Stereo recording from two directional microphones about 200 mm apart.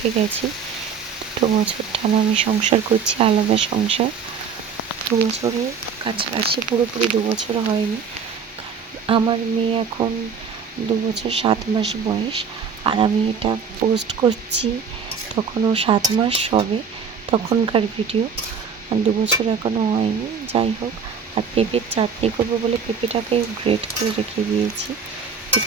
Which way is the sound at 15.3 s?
25° right (ahead or behind).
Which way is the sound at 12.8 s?
25° right (ahead or behind).